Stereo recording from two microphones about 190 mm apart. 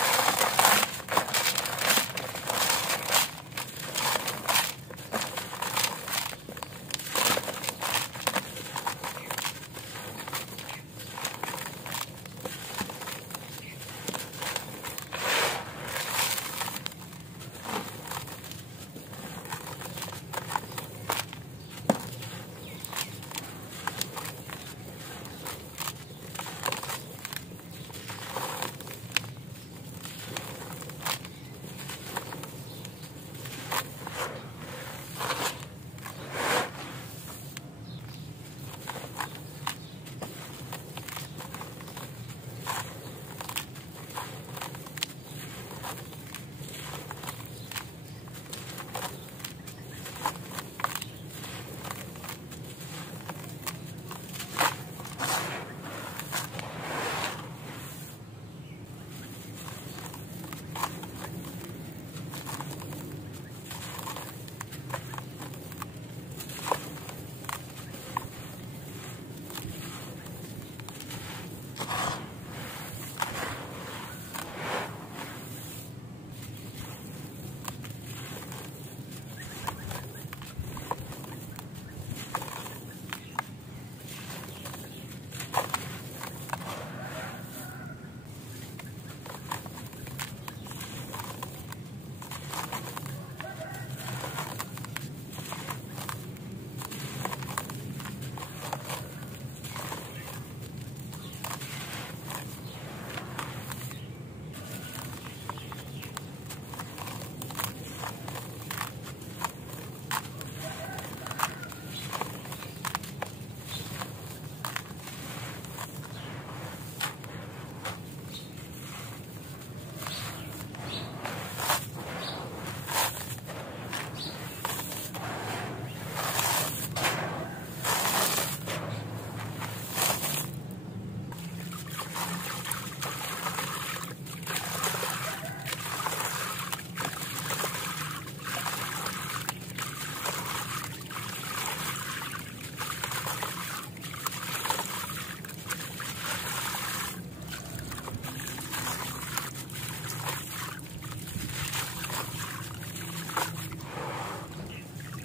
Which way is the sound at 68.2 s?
10° left (ahead or behind).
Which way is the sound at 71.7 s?
20° left (ahead or behind).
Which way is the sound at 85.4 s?
10° left (ahead or behind).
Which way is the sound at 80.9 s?
10° left (ahead or behind).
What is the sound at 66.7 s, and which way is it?
Walk, 10° left (ahead or behind).